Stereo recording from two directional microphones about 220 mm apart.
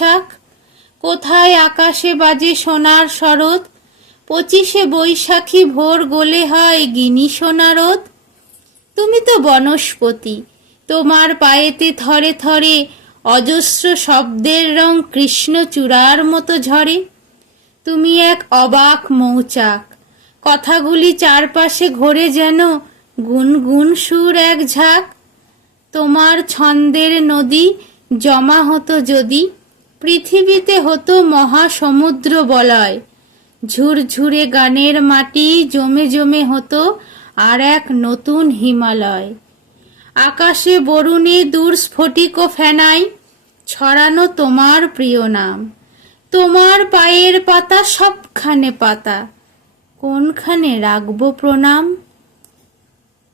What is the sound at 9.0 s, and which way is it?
Speech, 35° right (ahead or behind).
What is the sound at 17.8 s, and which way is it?
A woman's voice, 35° right (ahead or behind).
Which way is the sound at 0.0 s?
30° right (ahead or behind).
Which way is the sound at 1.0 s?
30° right (ahead or behind).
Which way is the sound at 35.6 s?
35° right (ahead or behind).